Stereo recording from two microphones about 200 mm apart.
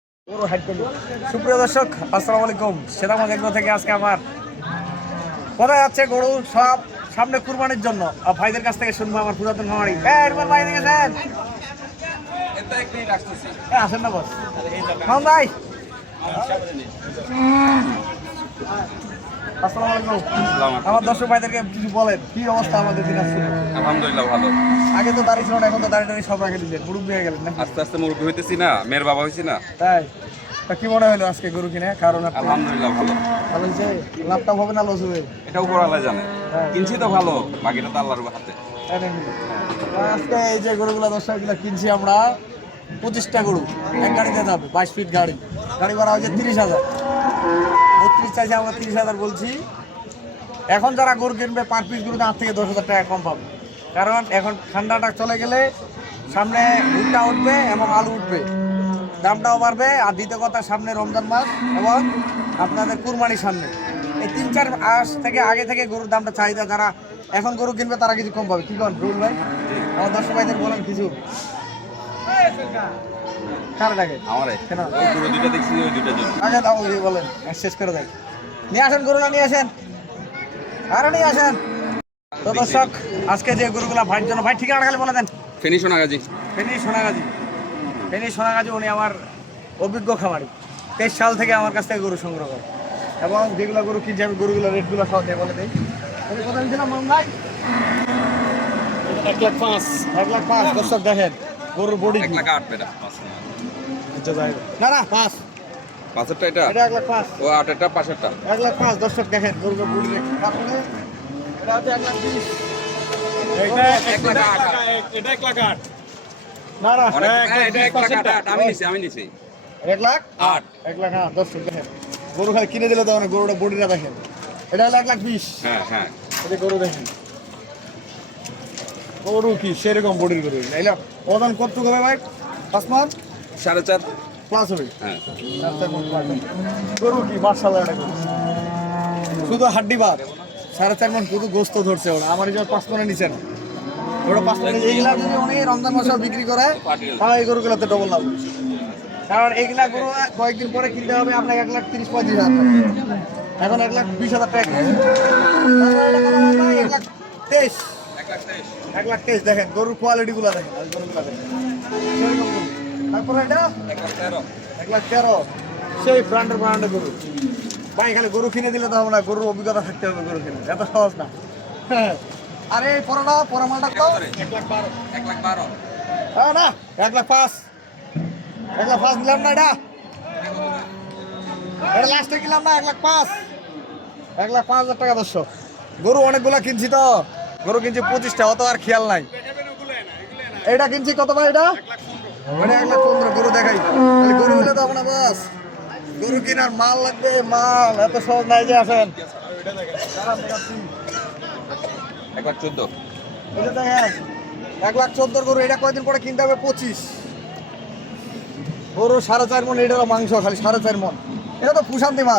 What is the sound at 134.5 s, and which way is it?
Speech, 35° right (ahead or behind).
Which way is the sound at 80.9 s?
20° left (ahead or behind).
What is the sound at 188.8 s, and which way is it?
Speech, centre (ahead or behind).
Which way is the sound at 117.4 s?
50° left (ahead or behind).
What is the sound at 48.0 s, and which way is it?
Speech, 15° left (ahead or behind).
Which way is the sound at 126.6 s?
20° right (ahead or behind).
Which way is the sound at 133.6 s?
40° left (ahead or behind).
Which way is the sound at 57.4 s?
15° left (ahead or behind).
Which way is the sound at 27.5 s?
5° right (ahead or behind).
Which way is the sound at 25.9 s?
10° left (ahead or behind).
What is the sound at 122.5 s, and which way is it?
Speech, 40° right (ahead or behind).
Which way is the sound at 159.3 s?
40° right (ahead or behind).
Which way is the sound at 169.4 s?
5° right (ahead or behind).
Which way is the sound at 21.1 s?
10° left (ahead or behind).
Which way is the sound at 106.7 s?
35° right (ahead or behind).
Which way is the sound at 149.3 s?
10° right (ahead or behind).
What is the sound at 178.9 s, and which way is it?
A man's voice, 45° right (ahead or behind).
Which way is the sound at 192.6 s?
55° right (ahead or behind).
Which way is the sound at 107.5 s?
40° left (ahead or behind).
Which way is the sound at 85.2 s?
65° left (ahead or behind).